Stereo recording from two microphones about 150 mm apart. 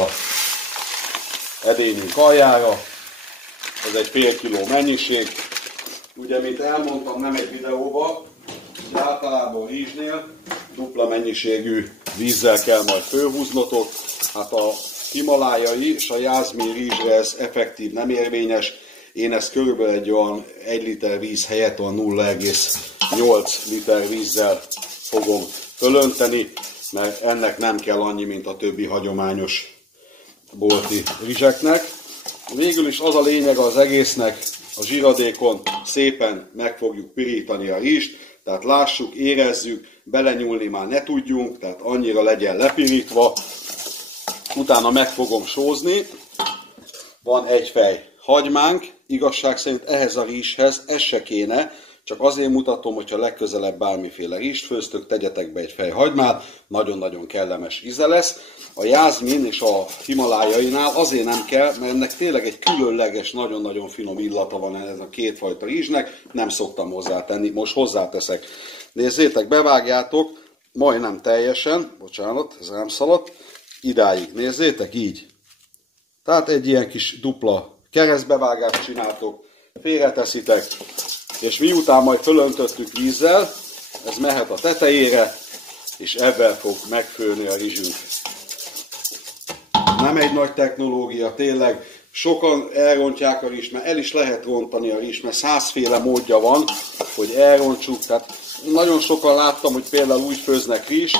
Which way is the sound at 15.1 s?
45° left (ahead or behind).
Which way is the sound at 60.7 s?
45° left (ahead or behind).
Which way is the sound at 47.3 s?
35° left (ahead or behind).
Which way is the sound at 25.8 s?
45° left (ahead or behind).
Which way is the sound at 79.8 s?
30° left (ahead or behind).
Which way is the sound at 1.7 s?
40° left (ahead or behind).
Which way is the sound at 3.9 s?
50° left (ahead or behind).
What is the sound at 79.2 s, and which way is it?
Speech, 50° left (ahead or behind).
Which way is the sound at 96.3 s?
35° left (ahead or behind).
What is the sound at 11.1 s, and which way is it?
Speech, 60° left (ahead or behind).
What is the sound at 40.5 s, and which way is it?
A man's voice, 55° left (ahead or behind).